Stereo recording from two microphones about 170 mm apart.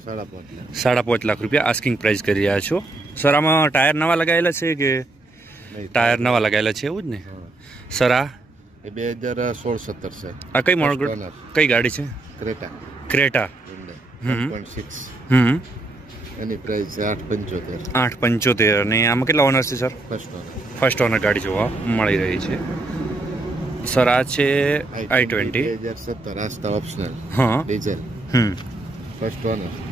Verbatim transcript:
સાડા પાંચ લાખ સાડા પાંચ લાખ રૂપિયા આસ્કિંગ પ્રાઇસ કરી રહ્યા છો સર આમાં ટાયર નવા લગાવેલા છે કે ટાયર નવા લગાવેલા છે એવું જ ને સર આ એ બે હજાર સોળ સત્તર છે આ કઈ મોડલ કઈ ગાડી છે ક્રેટા ક્રેટા હમ એની પ્રાઇસ આઠ પંચોતેર આઠ પંચોતેર અને આમાં કેટલા ઓનર છે sir first honour first honour ગાડી જોવા મળી રહી છે સર આ છે આઈ ટ્વેન્ટી બે હજાર સત્તર આસ્તા ઓપ્શનલ હા ડીઝલ હમ ફર્સ્ટ ઓનર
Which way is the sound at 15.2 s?
10° left (ahead or behind).